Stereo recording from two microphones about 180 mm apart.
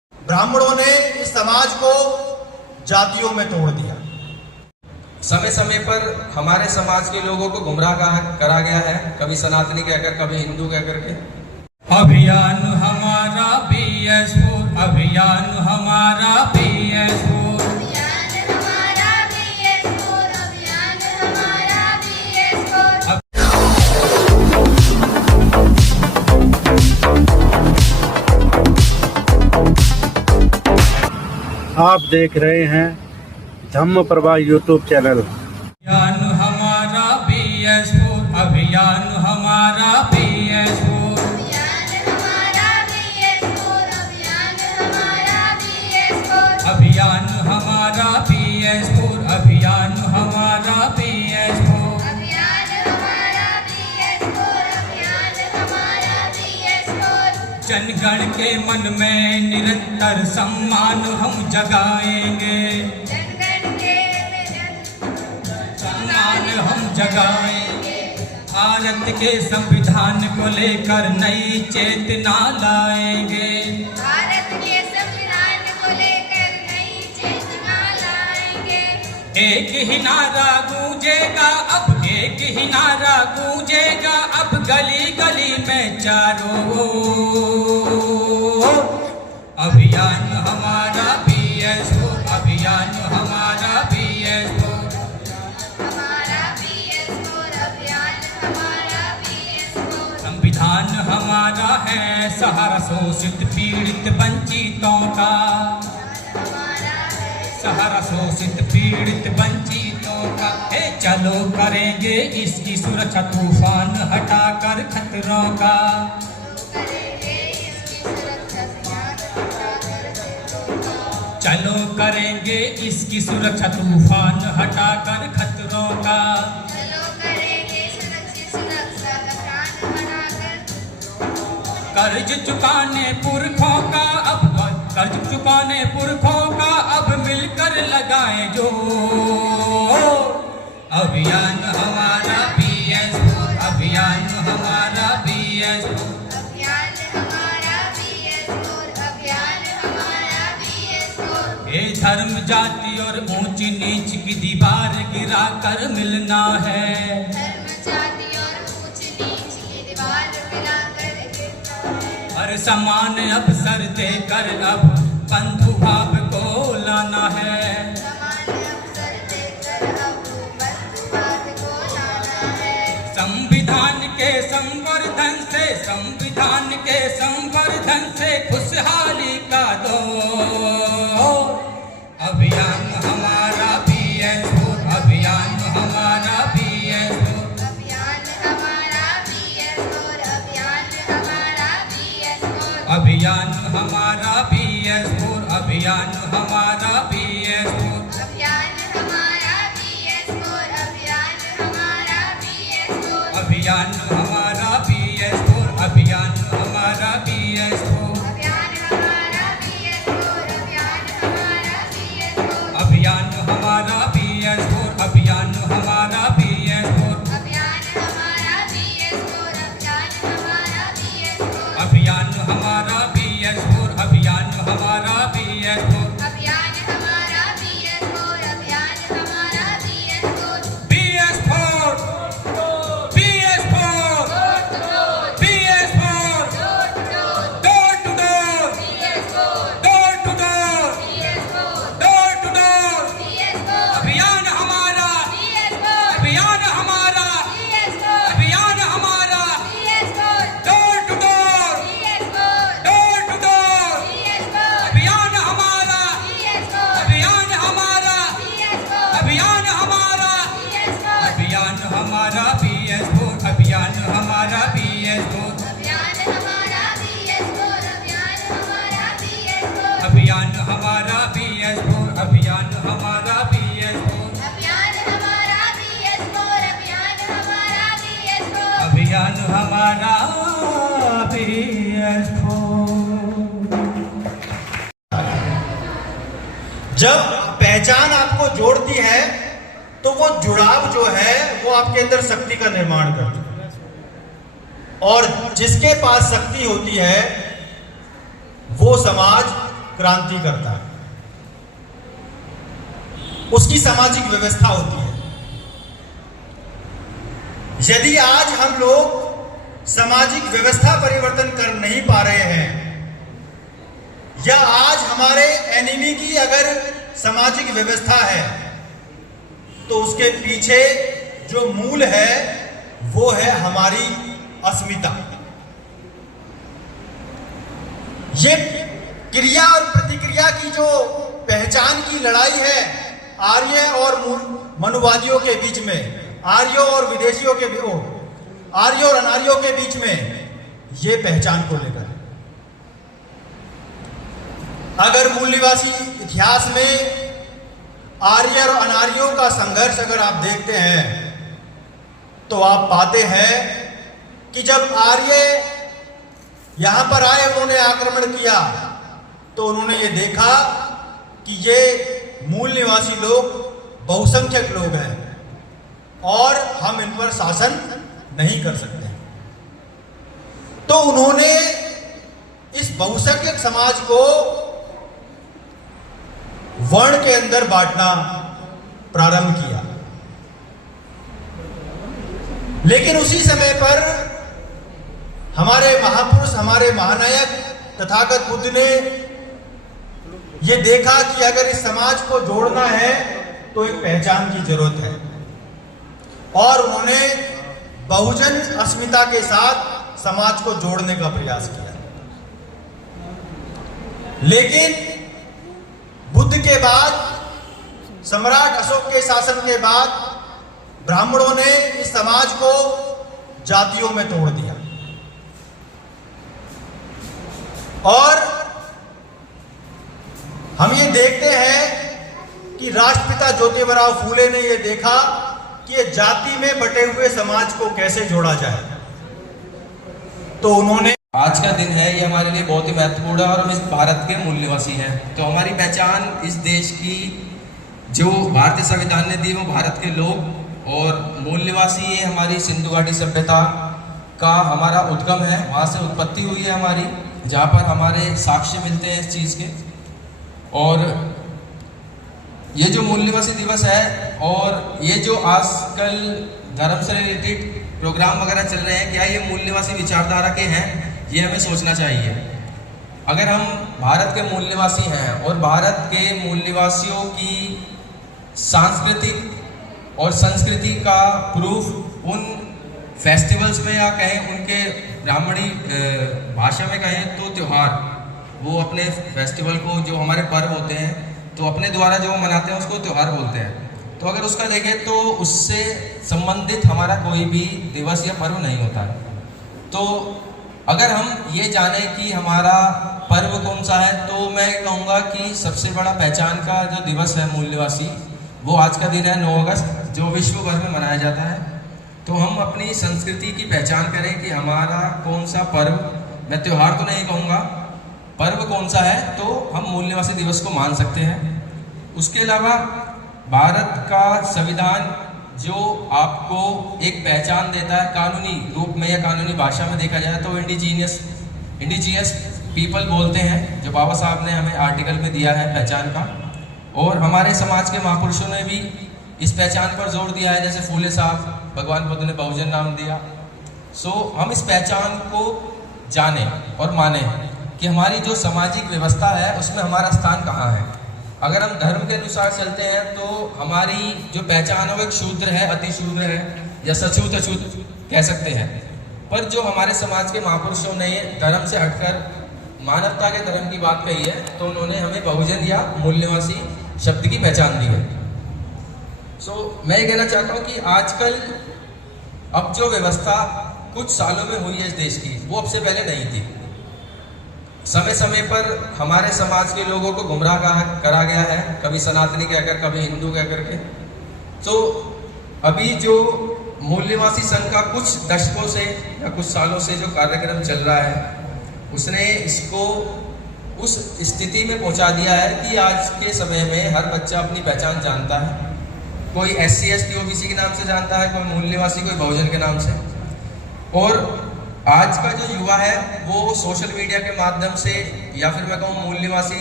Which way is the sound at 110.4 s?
60° left (ahead or behind).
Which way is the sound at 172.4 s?
70° left (ahead or behind).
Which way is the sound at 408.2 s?
20° left (ahead or behind).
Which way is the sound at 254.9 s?
70° left (ahead or behind).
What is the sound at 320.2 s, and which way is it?
A man's voice, 50° left (ahead or behind).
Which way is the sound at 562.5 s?
30° left (ahead or behind).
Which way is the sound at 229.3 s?
70° left (ahead or behind).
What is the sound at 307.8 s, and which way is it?
A man's voice, 50° left (ahead or behind).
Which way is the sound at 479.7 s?
55° left (ahead or behind).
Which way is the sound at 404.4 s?
20° left (ahead or behind).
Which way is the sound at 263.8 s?
70° left (ahead or behind).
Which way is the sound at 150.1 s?
75° left (ahead or behind).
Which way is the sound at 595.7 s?
65° left (ahead or behind).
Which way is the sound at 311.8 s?
50° left (ahead or behind).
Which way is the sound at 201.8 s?
70° left (ahead or behind).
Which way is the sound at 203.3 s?
70° left (ahead or behind).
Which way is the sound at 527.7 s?
35° left (ahead or behind).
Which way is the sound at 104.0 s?
75° left (ahead or behind).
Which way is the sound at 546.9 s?
45° left (ahead or behind).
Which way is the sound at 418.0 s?
20° left (ahead or behind).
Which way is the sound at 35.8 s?
75° left (ahead or behind).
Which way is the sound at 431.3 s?
30° left (ahead or behind).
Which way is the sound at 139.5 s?
75° left (ahead or behind).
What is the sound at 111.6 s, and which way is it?
Speech, 60° left (ahead or behind).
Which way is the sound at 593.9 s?
55° left (ahead or behind).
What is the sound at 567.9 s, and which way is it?
A man's voice, 35° left (ahead or behind).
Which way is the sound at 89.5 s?
75° left (ahead or behind).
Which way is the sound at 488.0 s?
30° left (ahead or behind).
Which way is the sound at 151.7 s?
70° left (ahead or behind).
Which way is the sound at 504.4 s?
55° left (ahead or behind).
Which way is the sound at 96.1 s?
70° left (ahead or behind).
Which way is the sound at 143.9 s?
75° left (ahead or behind).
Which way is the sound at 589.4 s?
50° left (ahead or behind).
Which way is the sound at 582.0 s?
50° left (ahead or behind).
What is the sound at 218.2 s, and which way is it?
Music, 70° left (ahead or behind).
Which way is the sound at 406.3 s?
20° left (ahead or behind).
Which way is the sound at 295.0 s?
30° left (ahead or behind).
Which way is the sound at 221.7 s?
75° left (ahead or behind).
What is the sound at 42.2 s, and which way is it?
Music, 70° left (ahead or behind).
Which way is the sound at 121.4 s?
70° left (ahead or behind).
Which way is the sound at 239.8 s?
70° left (ahead or behind).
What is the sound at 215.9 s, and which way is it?
Music, 65° left (ahead or behind).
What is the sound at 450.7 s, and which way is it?
A man's voice, 30° left (ahead or behind).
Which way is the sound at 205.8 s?
65° left (ahead or behind).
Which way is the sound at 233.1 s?
70° left (ahead or behind).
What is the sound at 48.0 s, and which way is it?
Music, 65° left (ahead or behind).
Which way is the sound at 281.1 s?
70° left (ahead or behind).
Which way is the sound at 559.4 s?
35° left (ahead or behind).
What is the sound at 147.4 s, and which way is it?
Music, 75° left (ahead or behind).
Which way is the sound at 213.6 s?
65° left (ahead or behind).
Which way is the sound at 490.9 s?
30° left (ahead or behind).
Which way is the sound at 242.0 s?
70° left (ahead or behind).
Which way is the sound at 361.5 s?
25° left (ahead or behind).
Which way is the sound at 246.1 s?
70° left (ahead or behind).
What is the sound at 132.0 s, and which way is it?
Music, 75° left (ahead or behind).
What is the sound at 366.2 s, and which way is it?
A man's voice, 25° left (ahead or behind).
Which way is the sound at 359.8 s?
25° left (ahead or behind).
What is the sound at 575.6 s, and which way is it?
A man's voice, 40° left (ahead or behind).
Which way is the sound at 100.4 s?
70° left (ahead or behind).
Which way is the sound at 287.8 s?
45° left (ahead or behind).